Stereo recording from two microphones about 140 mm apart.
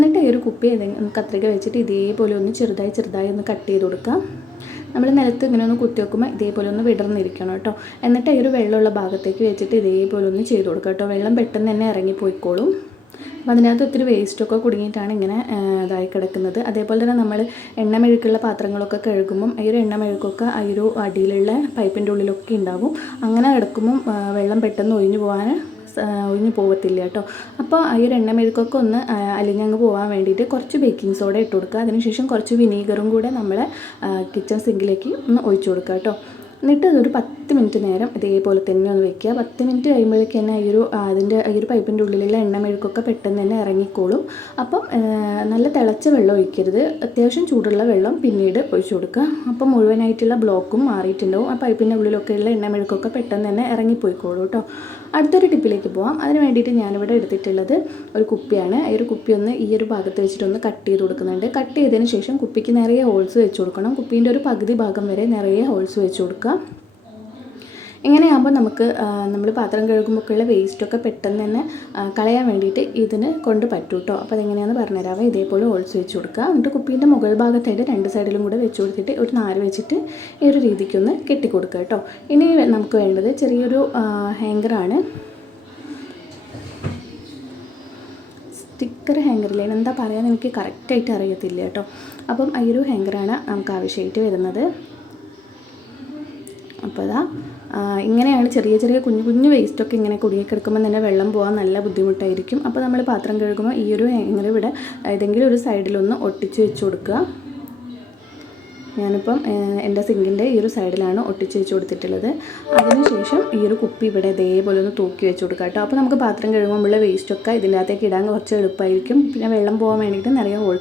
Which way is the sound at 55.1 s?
15° left (ahead or behind).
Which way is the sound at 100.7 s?
20° left (ahead or behind).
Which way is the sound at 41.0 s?
20° left (ahead or behind).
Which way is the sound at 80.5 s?
25° left (ahead or behind).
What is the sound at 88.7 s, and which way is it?
A woman's voice, 20° left (ahead or behind).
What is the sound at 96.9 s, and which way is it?
A woman's voice, 20° left (ahead or behind).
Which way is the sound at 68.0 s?
20° left (ahead or behind).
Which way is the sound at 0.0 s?
15° left (ahead or behind).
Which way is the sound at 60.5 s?
25° left (ahead or behind).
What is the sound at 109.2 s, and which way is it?
Speech, 20° left (ahead or behind).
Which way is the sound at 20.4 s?
20° left (ahead or behind).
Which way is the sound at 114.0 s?
20° left (ahead or behind).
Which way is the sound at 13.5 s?
20° left (ahead or behind).